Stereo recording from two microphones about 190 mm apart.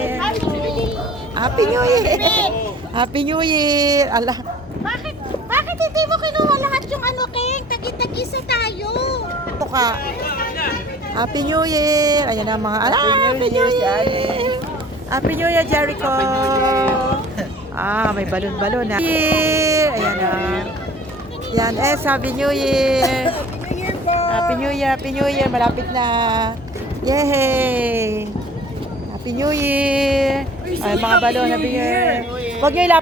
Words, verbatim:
Happy New Year! Happy New Year! Ala. Bakit, bakit hindi mo kinuha lahat yung ano, King? Tagi-tagisa tayo. Ito ka. Happy New Year! Ayan na mga ala. Happy New Year! Happy New Year, Jericho! Ah, may balon-balon na. Ayan na. Yan, eh, Happy New Year! Happy New Year po! Happy New Year! Happy New Year! Malapit na! Yay! Happy New Year! Ay, mga balon, Happy New Year! Huwag nyo ilapit.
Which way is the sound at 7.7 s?
55° left (ahead or behind).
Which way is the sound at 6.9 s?
15° left (ahead or behind).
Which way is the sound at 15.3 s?
10° right (ahead or behind).